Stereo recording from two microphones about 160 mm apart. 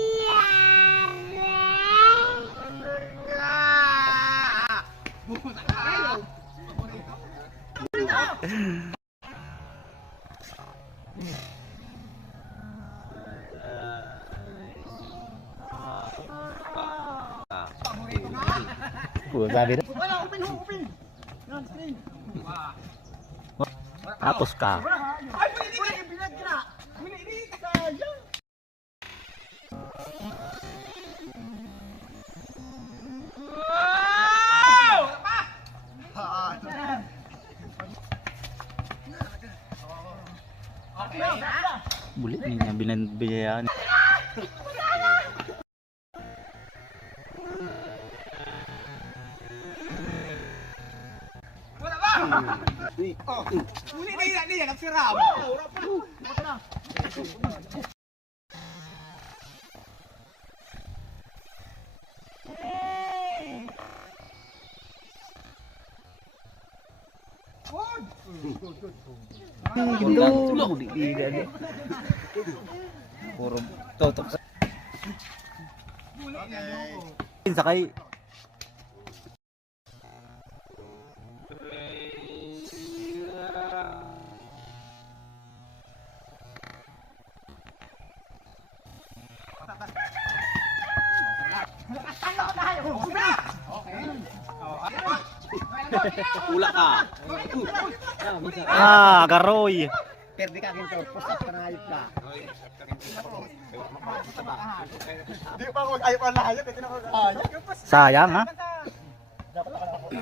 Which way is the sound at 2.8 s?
20° right (ahead or behind).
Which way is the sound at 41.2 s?
10° right (ahead or behind).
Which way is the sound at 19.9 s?
15° right (ahead or behind).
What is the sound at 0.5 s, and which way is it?
Baby cry, 40° right (ahead or behind).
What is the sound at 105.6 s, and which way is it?
Speech, 5° right (ahead or behind).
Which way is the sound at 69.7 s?
25° right (ahead or behind).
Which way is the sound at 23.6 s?
30° left (ahead or behind).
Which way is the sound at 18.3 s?
15° right (ahead or behind).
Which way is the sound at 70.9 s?
15° right (ahead or behind).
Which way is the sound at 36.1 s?
5° left (ahead or behind).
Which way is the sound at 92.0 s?
10° right (ahead or behind).